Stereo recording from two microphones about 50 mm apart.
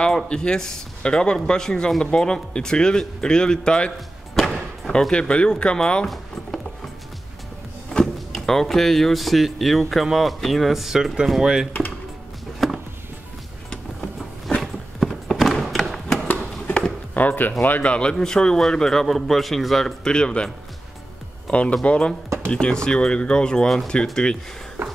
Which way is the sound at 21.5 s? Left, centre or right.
Left.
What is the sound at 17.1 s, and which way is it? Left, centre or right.
Speech, left.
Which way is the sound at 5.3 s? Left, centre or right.
Left.